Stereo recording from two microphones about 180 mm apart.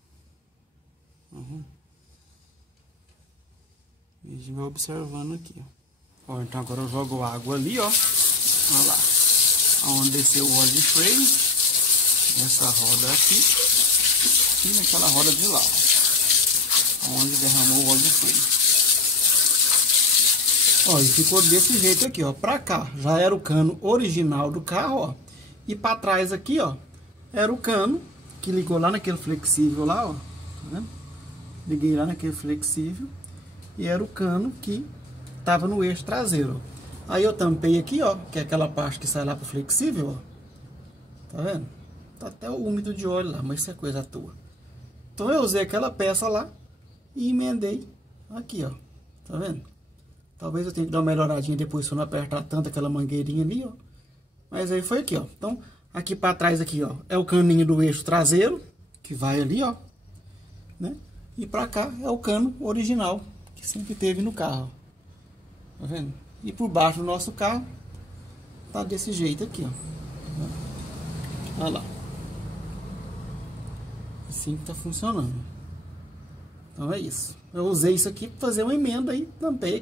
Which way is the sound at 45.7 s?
5° right (ahead or behind).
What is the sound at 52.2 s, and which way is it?
Speech, 20° right (ahead or behind).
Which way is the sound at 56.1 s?
5° right (ahead or behind).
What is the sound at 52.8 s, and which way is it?
Speech, centre (ahead or behind).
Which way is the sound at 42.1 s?
5° right (ahead or behind).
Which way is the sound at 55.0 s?
30° right (ahead or behind).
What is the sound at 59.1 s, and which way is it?
Speech, 25° right (ahead or behind).